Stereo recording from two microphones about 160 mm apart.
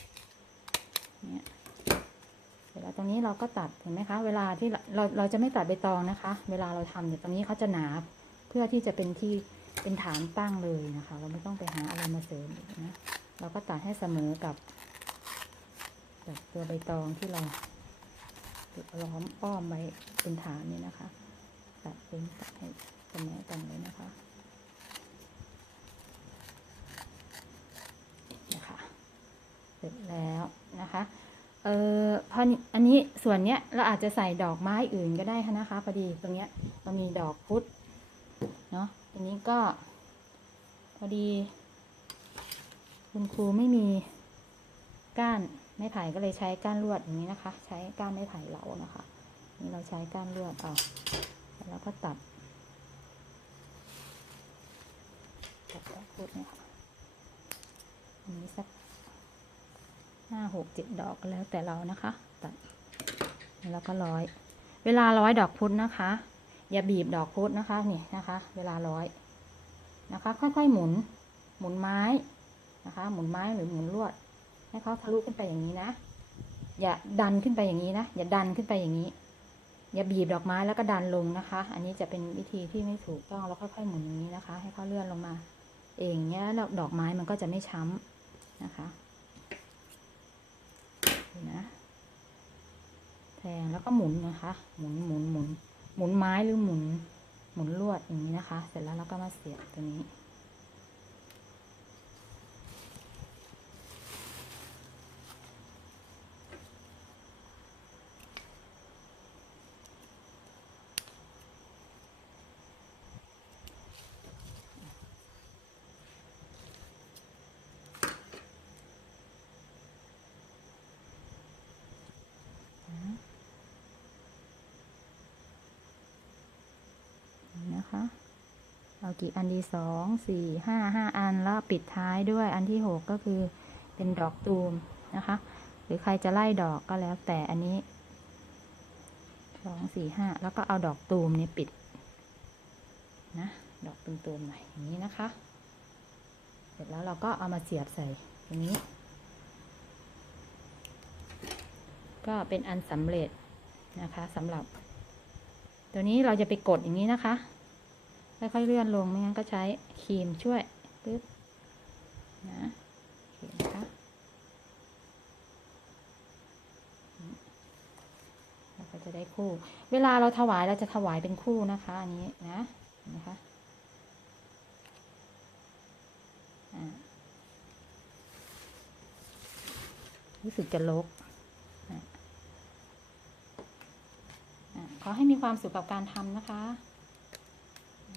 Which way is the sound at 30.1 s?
15° right (ahead or behind).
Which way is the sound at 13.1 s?
5° right (ahead or behind).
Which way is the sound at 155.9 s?
5° right (ahead or behind).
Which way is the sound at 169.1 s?
10° right (ahead or behind).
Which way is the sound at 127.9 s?
15° right (ahead or behind).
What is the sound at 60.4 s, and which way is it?
A woman's voice, 15° right (ahead or behind).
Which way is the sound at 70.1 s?
15° right (ahead or behind).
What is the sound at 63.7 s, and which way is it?
A woman's voice, 15° right (ahead or behind).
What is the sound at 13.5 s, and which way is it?
Speech, 20° right (ahead or behind).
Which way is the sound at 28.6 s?
15° right (ahead or behind).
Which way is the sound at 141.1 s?
10° right (ahead or behind).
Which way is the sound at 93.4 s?
15° right (ahead or behind).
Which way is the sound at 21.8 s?
15° right (ahead or behind).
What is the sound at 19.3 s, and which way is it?
Speech, 15° right (ahead or behind).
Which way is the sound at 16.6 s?
15° right (ahead or behind).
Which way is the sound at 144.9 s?
10° right (ahead or behind).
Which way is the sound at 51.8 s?
20° right (ahead or behind).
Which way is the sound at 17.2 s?
Centre (ahead or behind).